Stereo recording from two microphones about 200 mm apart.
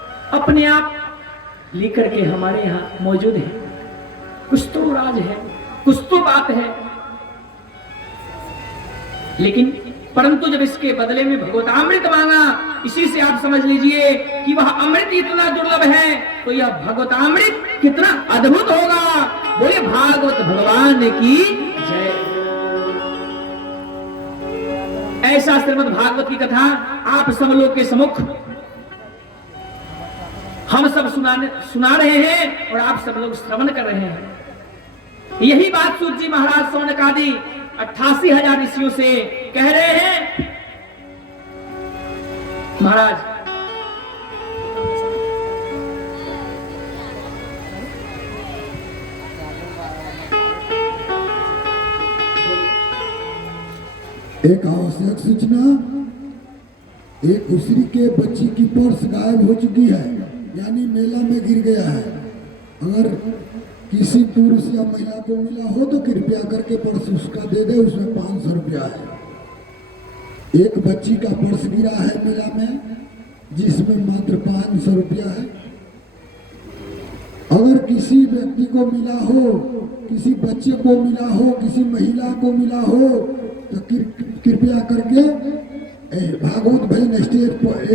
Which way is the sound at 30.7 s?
60° left (ahead or behind).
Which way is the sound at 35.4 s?
60° left (ahead or behind).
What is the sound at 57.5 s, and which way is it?
A man's voice, 60° left (ahead or behind).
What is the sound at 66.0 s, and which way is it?
A man's voice, 60° left (ahead or behind).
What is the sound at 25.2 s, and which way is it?
A man's voice, 60° left (ahead or behind).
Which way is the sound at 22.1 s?
60° left (ahead or behind).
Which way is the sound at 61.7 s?
60° left (ahead or behind).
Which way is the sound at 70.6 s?
60° left (ahead or behind).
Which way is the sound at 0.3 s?
60° left (ahead or behind).